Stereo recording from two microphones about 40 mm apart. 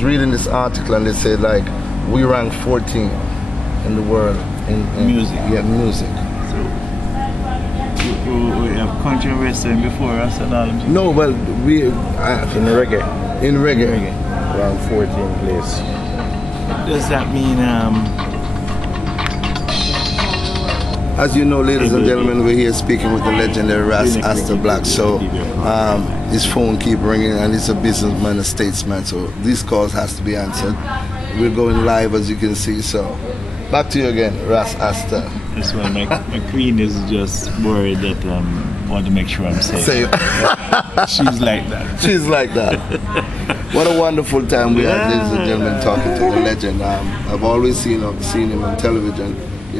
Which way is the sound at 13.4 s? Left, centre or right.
Left.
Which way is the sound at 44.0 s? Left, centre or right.
Left.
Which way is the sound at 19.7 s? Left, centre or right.
Centre.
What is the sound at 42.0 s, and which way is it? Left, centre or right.
Speech, left.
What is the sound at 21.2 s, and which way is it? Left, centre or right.
A man's voice, left.